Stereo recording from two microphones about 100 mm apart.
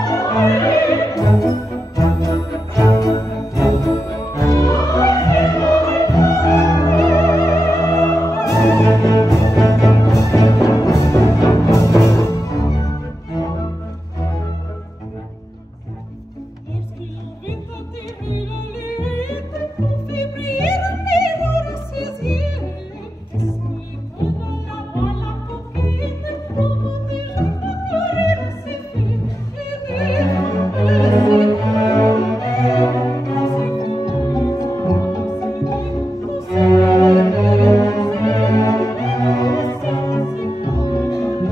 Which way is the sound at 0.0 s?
30° left (ahead or behind).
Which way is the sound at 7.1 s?
25° left (ahead or behind).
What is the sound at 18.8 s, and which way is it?
Music, 25° left (ahead or behind).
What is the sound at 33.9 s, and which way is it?
Music, 45° left (ahead or behind).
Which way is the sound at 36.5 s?
35° left (ahead or behind).